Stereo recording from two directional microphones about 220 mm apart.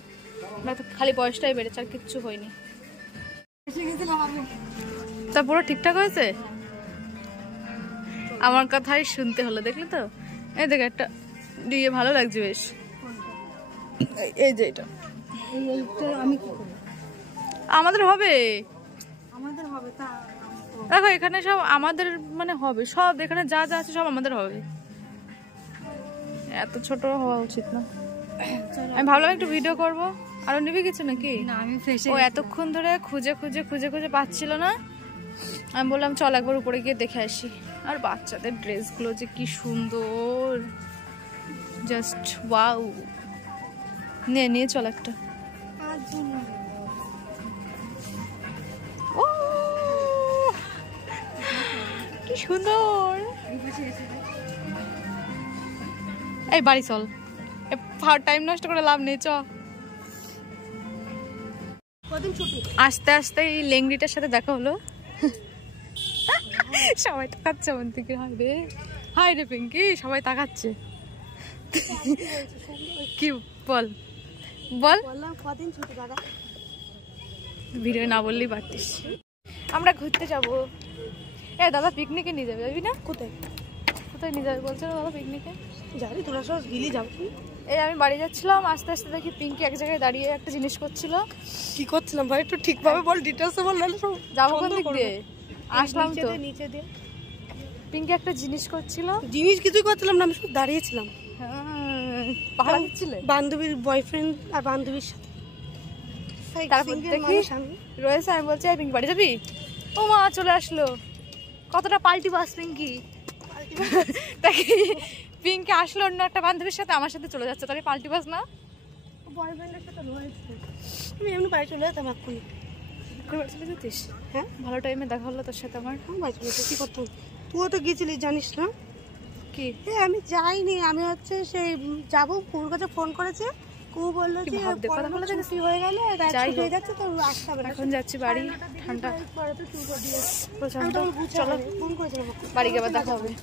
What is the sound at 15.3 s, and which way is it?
Music, 10° right (ahead or behind).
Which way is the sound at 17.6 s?
10° right (ahead or behind).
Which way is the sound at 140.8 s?
50° right (ahead or behind).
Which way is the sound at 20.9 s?
5° right (ahead or behind).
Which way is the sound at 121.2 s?
50° right (ahead or behind).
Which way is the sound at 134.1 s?
50° right (ahead or behind).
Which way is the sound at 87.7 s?
10° left (ahead or behind).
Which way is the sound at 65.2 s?
20° right (ahead or behind).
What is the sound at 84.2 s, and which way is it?
A woman's voice, 5° left (ahead or behind).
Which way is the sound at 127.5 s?
30° right (ahead or behind).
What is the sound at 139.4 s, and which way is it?
Speech, 45° right (ahead or behind).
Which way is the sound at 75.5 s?
25° right (ahead or behind).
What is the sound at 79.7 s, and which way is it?
A woman's voice, 5° left (ahead or behind).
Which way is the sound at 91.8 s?
10° right (ahead or behind).